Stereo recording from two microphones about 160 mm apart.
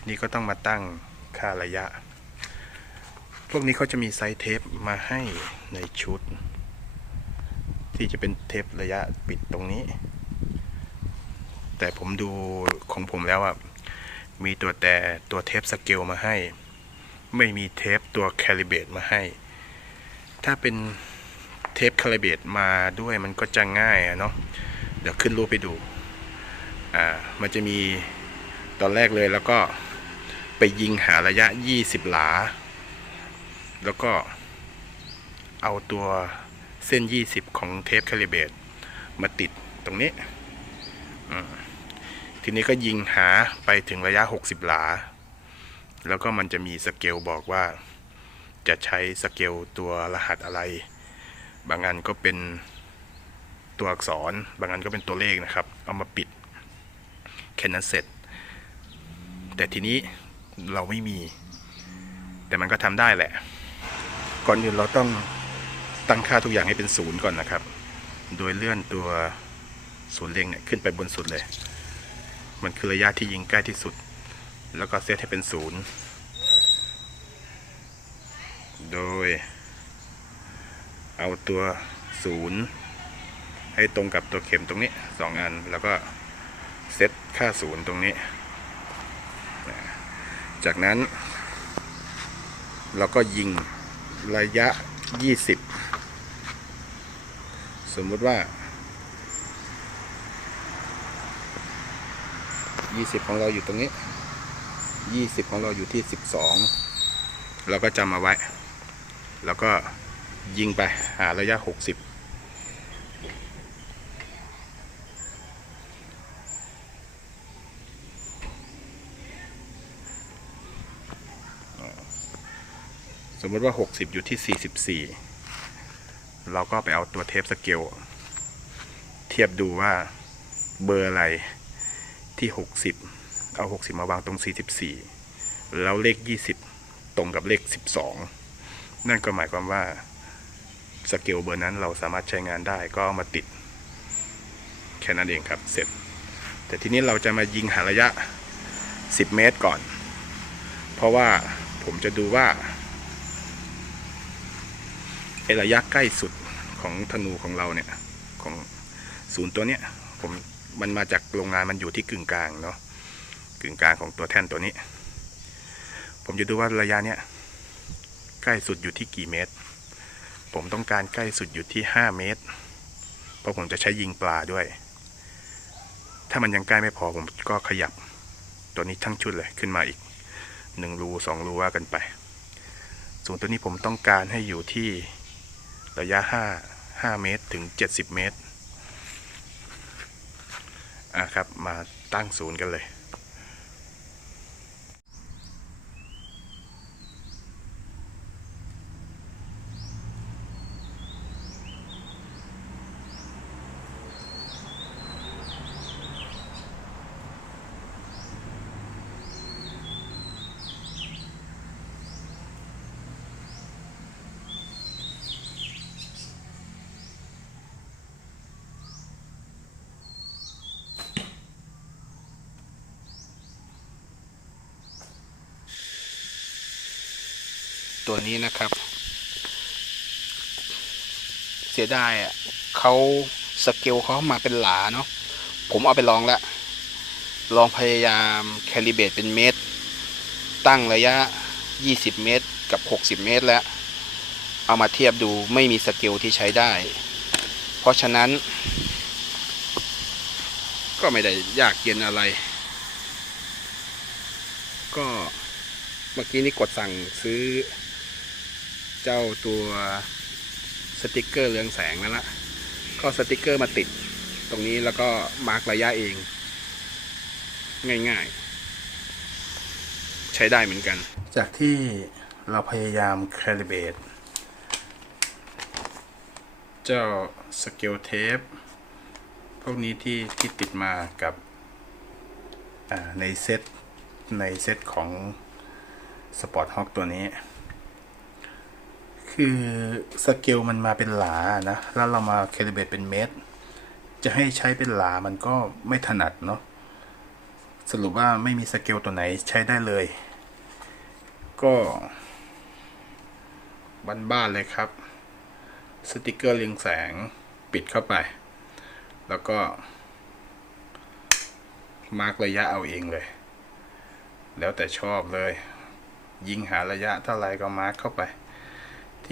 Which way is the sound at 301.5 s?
15° right (ahead or behind).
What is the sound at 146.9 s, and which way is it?
Speech, 5° right (ahead or behind).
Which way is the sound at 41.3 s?
15° right (ahead or behind).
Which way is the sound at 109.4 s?
10° right (ahead or behind).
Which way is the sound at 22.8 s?
Centre (ahead or behind).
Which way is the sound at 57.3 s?
5° right (ahead or behind).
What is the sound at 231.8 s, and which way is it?
Speech, centre (ahead or behind).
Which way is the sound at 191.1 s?
5° right (ahead or behind).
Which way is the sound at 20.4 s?
5° left (ahead or behind).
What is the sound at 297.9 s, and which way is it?
Speech, 25° right (ahead or behind).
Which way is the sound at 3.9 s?
5° right (ahead or behind).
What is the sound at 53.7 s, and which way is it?
Speech, 15° right (ahead or behind).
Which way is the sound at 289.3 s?
20° right (ahead or behind).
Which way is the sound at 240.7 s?
5° left (ahead or behind).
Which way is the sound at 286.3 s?
20° right (ahead or behind).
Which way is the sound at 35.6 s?
Centre (ahead or behind).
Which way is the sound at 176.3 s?
10° right (ahead or behind).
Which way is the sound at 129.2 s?
10° right (ahead or behind).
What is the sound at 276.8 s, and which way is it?
Speech, centre (ahead or behind).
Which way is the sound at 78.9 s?
5° left (ahead or behind).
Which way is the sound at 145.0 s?
5° right (ahead or behind).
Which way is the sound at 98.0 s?
10° right (ahead or behind).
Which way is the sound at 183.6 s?
5° right (ahead or behind).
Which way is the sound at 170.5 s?
Centre (ahead or behind).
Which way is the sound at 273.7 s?
15° right (ahead or behind).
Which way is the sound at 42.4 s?
Centre (ahead or behind).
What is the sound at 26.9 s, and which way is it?
Speech, 5° left (ahead or behind).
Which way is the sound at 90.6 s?
10° right (ahead or behind).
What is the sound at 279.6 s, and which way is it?
Speech, centre (ahead or behind).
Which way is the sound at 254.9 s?
5° left (ahead or behind).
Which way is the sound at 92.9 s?
10° right (ahead or behind).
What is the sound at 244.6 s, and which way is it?
Speech, centre (ahead or behind).